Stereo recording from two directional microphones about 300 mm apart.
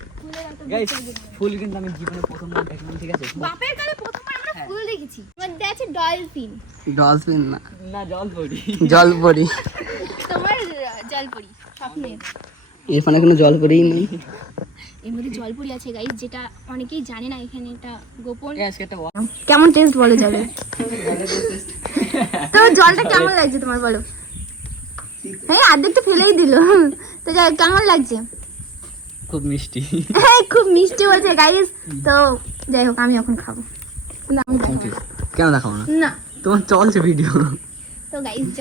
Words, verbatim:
Guys ফুল কিন্তু আমি জীবনে প্রথমবার দেখলাম, ঠিক আছে? বাপের কালে প্রথমবার আমরা ফুল দেখেছি। মধ্যে আছে ডলফিন। ডলফিন না, না জলপরি। জলপরি তোমার জলপরি স্বপ্নের। এখানে কোনো জলপরি নেই। এর মধ্যে জলপরি আছে গাইস, যেটা অনেকেই জানে না, এখানে এটা গোপন। কেমন টেস্ট বলে যাবে? তো জলটা কেমন লাগছে তোমার বলো? হ্যাঁ আর্ধেক তো ফেলেই দিল। তো কেমন লাগছে? খুব মিষ্টি। হ্যাঁ খুব মিষ্টি বলছে গাইস। তো যাই হোক আমি এখন খাবো। কেন দেখাবো না? না তোমার চলছে ভিডিও। তো গাইস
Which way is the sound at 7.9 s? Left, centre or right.
Centre.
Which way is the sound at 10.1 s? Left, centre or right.
Centre.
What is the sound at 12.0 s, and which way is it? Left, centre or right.
A woman's voice, centre.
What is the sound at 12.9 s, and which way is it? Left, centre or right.
A man's voice, left.